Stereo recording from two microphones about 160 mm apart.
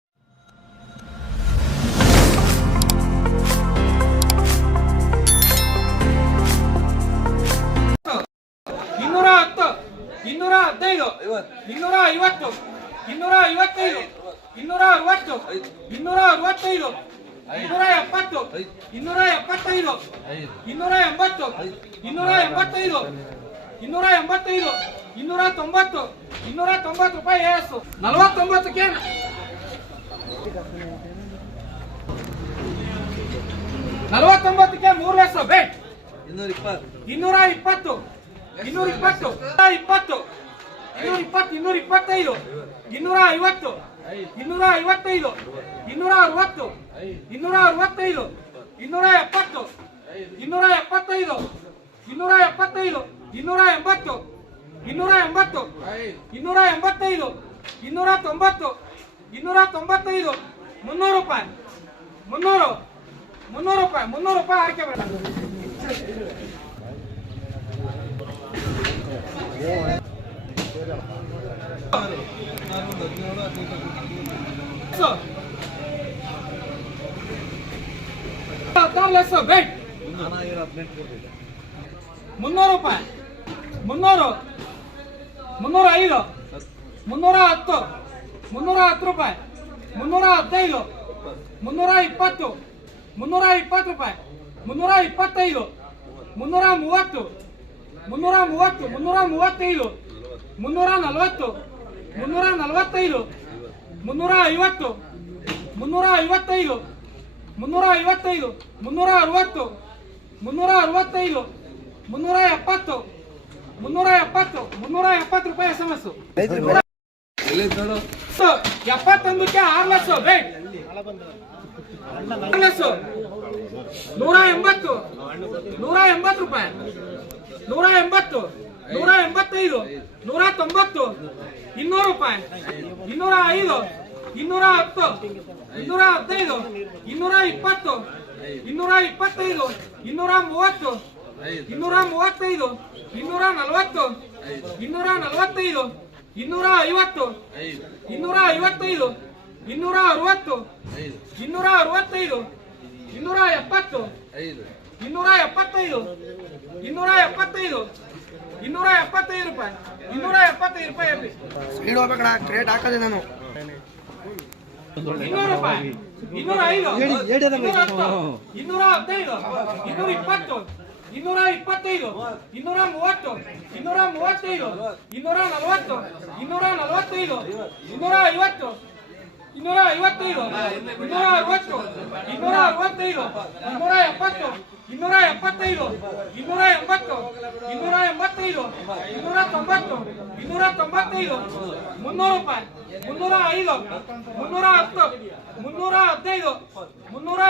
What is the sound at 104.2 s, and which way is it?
A man's voice, 10° left (ahead or behind).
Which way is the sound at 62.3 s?
15° left (ahead or behind).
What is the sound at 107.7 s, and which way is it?
A man's voice, 30° left (ahead or behind).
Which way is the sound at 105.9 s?
20° left (ahead or behind).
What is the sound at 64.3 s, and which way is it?
Speech, 15° left (ahead or behind).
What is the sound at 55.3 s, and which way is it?
Speech, 15° left (ahead or behind).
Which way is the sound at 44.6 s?
20° left (ahead or behind).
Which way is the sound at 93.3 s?
25° left (ahead or behind).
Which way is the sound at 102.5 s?
Centre (ahead or behind).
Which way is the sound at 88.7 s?
30° left (ahead or behind).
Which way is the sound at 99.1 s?
15° left (ahead or behind).